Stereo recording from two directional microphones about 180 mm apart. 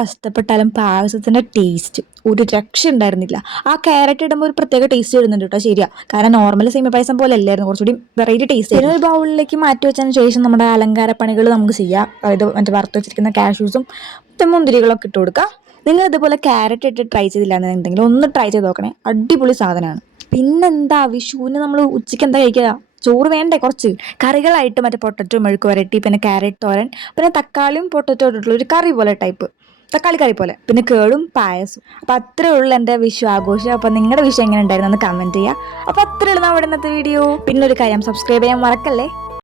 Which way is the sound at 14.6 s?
25° right (ahead or behind).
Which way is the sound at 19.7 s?
30° right (ahead or behind).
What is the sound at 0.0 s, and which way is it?
A woman's voice, 35° right (ahead or behind).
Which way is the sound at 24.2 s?
45° right (ahead or behind).